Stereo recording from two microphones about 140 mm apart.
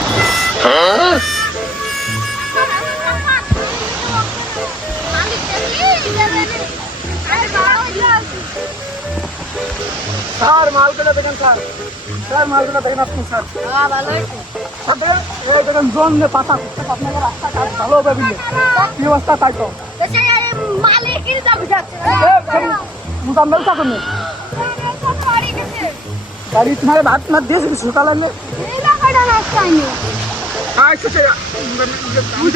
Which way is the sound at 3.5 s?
10° right (ahead or behind).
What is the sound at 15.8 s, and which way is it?
Speech, 10° right (ahead or behind).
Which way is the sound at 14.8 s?
30° right (ahead or behind).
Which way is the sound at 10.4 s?
30° right (ahead or behind).